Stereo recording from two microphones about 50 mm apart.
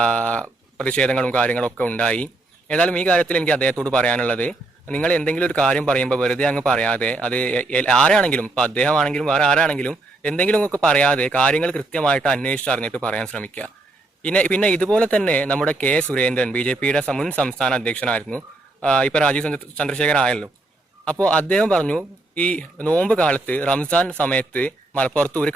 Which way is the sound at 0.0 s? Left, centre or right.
Left.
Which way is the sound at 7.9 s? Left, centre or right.
Centre.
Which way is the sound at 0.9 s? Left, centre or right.
Centre.